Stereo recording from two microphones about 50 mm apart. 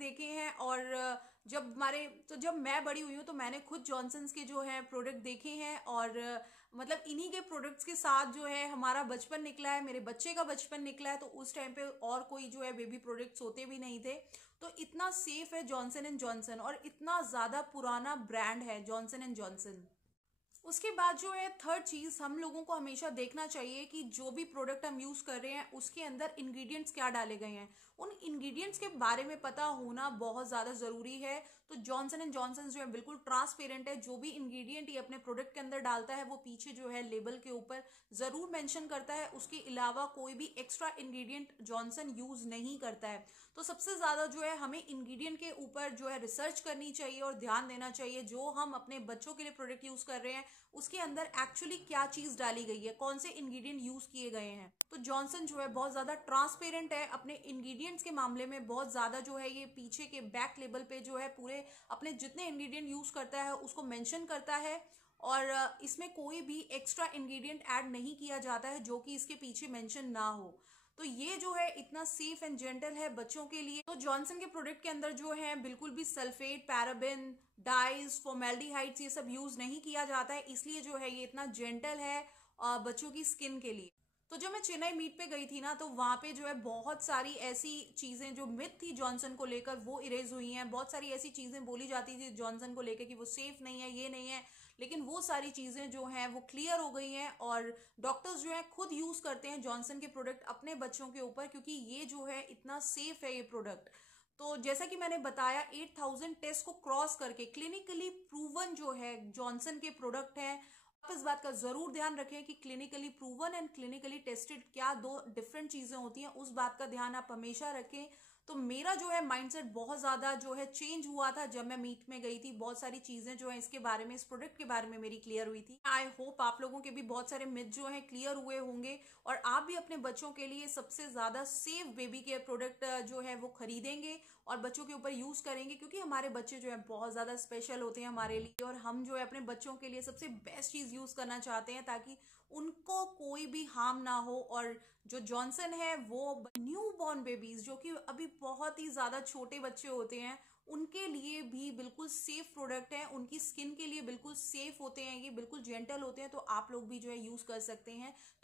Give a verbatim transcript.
देखे हैं, और जब हमारे तो जब मैं बड़ी हुई हूँ तो मैंने खुद जॉनसन्स के जो है प्रोडक्ट देखे हैं, और मतलब इन्हीं के प्रोडक्ट्स के साथ जो है हमारा बचपन निकला है, मेरे बच्चे का बचपन निकला है। तो उस टाइम पे और कोई जो है बेबी प्रोडक्ट्स होते भी नहीं थे, तो इतना सेफ है जॉनसन एंड जॉनसन, और इतना ज़्यादा पुराना ब्रांड है जॉनसन एंड जॉनसन। उसके बाद जो है थर्ड चीज़, हम लोगों को हमेशा देखना चाहिए कि जो भी प्रोडक्ट हम यूज़ कर रहे हैं उसके अंदर इंग्रेडिएंट्स क्या डाले गए हैं, उन इंग्रेडिएंट्स के बारे में पता होना बहुत ज़्यादा ज़रूरी है। तो जॉनसन एंड जॉनसन जो है बिल्कुल ट्रांसपेरेंट है, जो भी इंग्रेडिएंट ये अपने प्रोडक्ट के अंदर डालता है वो पीछे जो है लेबल के ऊपर ज़रूर मेंशन करता है, उसके अलावा कोई भी एक्स्ट्रा इंग्रेडिएंट जॉनसन यूज़ नहीं करता है। तो सबसे ज़्यादा जो है हमें इंग्रेडिएंट के ऊपर जो है रिसर्च करनी चाहिए और ध्यान देना चाहिए। जो हम अपने बच्चों के लिए प्रोडक्ट यूज़ कर रहे हैं उसके अंदर एक्चुअली क्या चीज़ डाली गई है, कौन से इंग्रेडिएंट यूज़ किए गए हैं। तो जॉनसन जो है बहुत ज़्यादा ट्रांसपेरेंट है अपने इंग्रेडिएंट्स के मामले में, बहुत ज़्यादा जो है ये पीछे के बैक लेबल पे जो है पूरे अपने जितने इंग्रेडिएंट यूज़ करता है उसको मेंशन करता है, और इसमें कोई भी एक्स्ट्रा इंग्रेडिएंट ऐड नहीं किया जाता है जो कि इसके पीछे मेंशन ना हो। तो ये जो है इतना सेफ एंड जेंटल है बच्चों के लिए। तो जॉनसन के प्रोडक्ट के अंदर जो है बिल्कुल भी सल्फेट, पैराबेन, डाइज, फॉर्मेल्डिहाइड्स ये सब यूज नहीं किया जाता है, इसलिए जो है ये इतना जेंटल है बच्चों की स्किन के लिए। तो जब मैं चेन्नई मीट पे गई थी ना, तो वहाँ पे जो है बहुत सारी ऐसी चीज़ें जो मिथ थी जॉनसन को लेकर वो इरेज हुई हैं। बहुत सारी ऐसी चीज़ें बोली जाती थी जॉनसन को लेकर कि वो सेफ नहीं है, ये नहीं है, लेकिन वो सारी चीज़ें जो हैं वो क्लियर हो गई हैं, और डॉक्टर्स जो हैं खुद यूज़ करते हैं जॉनसन के प्रोडक्ट अपने बच्चों के ऊपर, क्योंकि ये जो है इतना सेफ है ये प्रोडक्ट। तो जैसा कि मैंने बताया आठ हज़ार टेस्ट को क्रॉस करके क्लिनिकली प्रूवन जो है जॉनसन के प्रोडक्ट हैं। आप इस बात का जरूर ध्यान रखें कि clinically proven and clinically tested क्या दो डिफरेंट चीजें होती हैं, उस बात का ध्यान आप हमेशा रखें। तो मेरा जो है माइंडसेट बहुत ज्यादा जो है चेंज हुआ था जब मैं मीट में गई थी। बहुत सारी चीजें जो है इसके बारे में, इस प्रोडक्ट के बारे में मेरी क्लियर हुई थी। आई होप आप लोगों के भी बहुत सारे मिथ जो है क्लियर हुए होंगे, और आप भी अपने बच्चों के लिए सबसे ज्यादा सेफ बेबी केयर प्रोडक्ट जो है वो खरीदेंगे और बच्चों के ऊपर यूज करेंगे, क्योंकि हमारे बच्चे जो है बहुत ज्यादा स्पेशल होते हैं हमारे लिए, और हम जो है अपने बच्चों के लिए सबसे बेस्ट चीज यूज करना चाहते हैं ताकि उनको कोई भी हार्म ना हो। और जो जॉनसन है वो न्यू बॉर्न बेबीज जो कि अभी बहुत ही ज्यादा छोटे बच्चे होते हैं उनके लिए भी बिल्कुल सेफ प्रोडक्ट है, उनकी स्किन के लिए बिल्कुल सेफ होते हैं, ये बिल्कुल जेंटल होते हैं, तो आप लोग भी जो है यूज कर सकते हैं। तो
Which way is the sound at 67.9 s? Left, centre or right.
Left.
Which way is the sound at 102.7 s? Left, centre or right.
Centre.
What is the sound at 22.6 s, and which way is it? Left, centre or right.
A woman's voice, centre.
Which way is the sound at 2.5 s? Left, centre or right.
Centre.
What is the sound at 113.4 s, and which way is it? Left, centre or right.
A woman's voice, left.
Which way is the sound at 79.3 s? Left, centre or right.
Centre.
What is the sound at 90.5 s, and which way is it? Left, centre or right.
A woman's voice, left.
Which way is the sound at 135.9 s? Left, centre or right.
Left.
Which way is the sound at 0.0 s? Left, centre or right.
Centre.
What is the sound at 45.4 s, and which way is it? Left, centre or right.
A woman's voice, centre.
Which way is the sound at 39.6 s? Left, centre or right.
Left.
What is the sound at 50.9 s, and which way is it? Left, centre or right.
A woman's voice, left.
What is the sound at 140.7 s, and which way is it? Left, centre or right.
A woman's voice, centre.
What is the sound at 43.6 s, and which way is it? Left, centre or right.
A woman's voice, centre.